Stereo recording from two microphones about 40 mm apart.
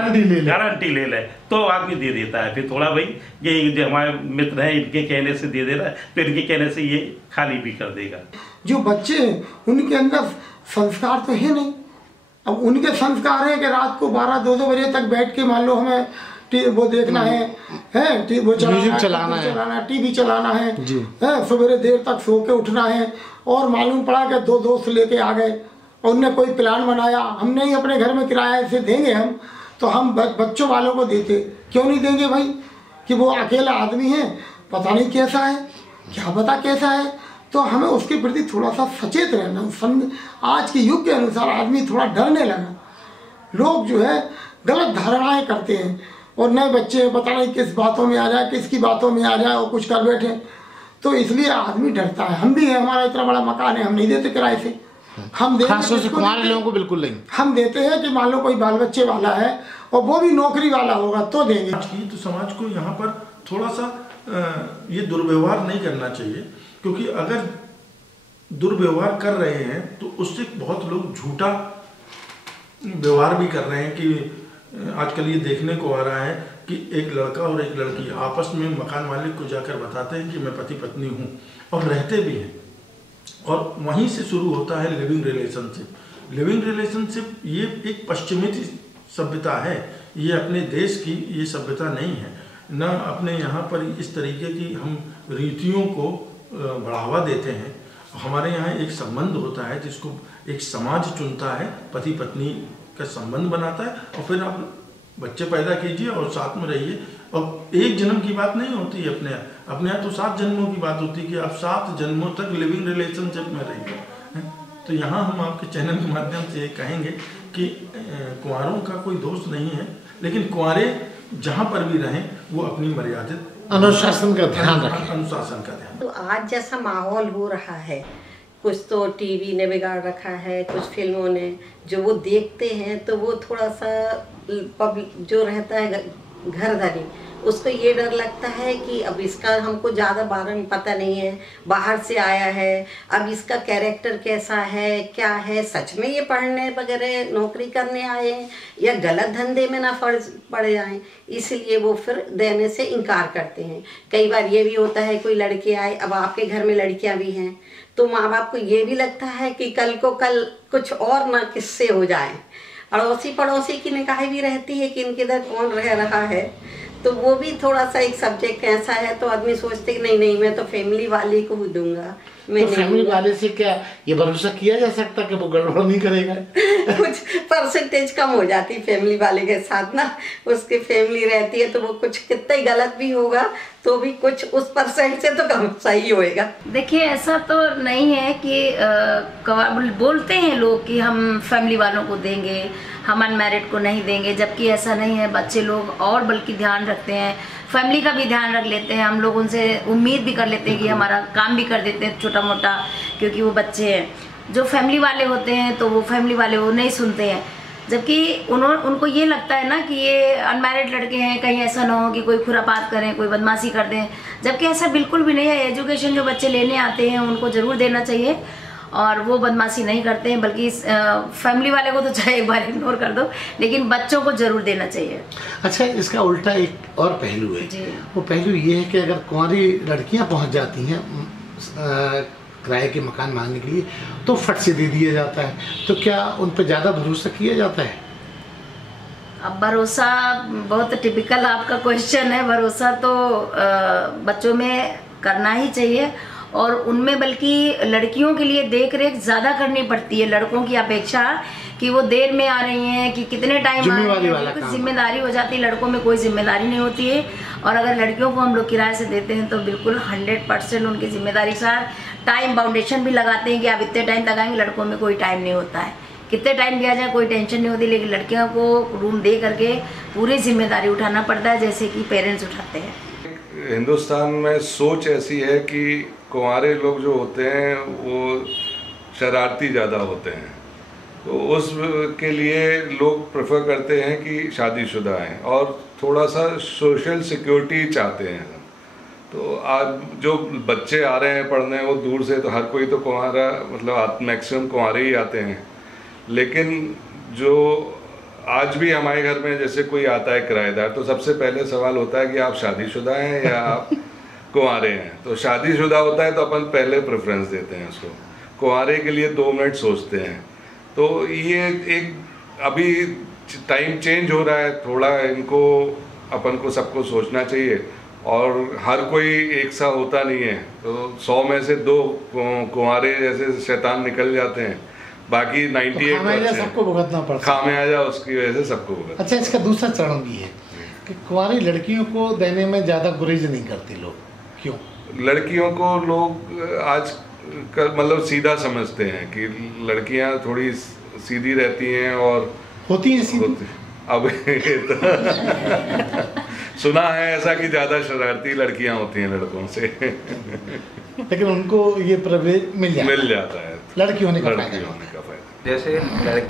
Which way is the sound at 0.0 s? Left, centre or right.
Centre.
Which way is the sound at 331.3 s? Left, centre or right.
Right.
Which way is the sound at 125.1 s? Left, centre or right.
Centre.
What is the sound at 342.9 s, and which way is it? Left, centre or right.
A man's voice, right.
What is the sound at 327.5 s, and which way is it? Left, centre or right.
Speech, centre.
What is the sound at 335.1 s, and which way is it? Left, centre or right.
A man's voice, centre.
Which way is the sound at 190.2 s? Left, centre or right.
Centre.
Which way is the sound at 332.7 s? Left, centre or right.
Right.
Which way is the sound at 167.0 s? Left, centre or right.
Centre.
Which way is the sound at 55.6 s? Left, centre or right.
Right.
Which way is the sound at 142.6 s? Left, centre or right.
Centre.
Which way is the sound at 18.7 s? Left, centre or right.
Right.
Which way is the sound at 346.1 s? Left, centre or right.
Centre.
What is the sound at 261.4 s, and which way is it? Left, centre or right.
A woman's voice, centre.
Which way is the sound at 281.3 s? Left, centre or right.
Centre.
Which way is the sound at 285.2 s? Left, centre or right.
Centre.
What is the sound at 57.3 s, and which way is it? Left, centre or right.
Speech, centre.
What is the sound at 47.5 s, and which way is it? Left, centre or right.
Speech, centre.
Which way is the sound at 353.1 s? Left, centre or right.
Centre.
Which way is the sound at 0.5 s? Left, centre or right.
Centre.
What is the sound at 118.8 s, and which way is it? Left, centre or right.
Speech, centre.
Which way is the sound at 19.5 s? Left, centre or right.
Centre.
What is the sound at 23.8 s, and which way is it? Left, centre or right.
Speech, centre.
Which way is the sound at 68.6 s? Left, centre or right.
Centre.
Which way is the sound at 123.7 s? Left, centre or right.
Right.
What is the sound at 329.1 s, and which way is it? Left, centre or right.
Speech, right.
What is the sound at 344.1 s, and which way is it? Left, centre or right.
A man's voice, centre.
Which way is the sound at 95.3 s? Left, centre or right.
Centre.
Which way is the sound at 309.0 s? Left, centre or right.
Centre.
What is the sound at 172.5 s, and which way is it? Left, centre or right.
Speech, centre.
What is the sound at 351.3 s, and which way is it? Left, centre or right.
A man's voice, right.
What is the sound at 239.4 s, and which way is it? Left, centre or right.
A woman's voice, centre.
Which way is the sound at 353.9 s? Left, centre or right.
Right.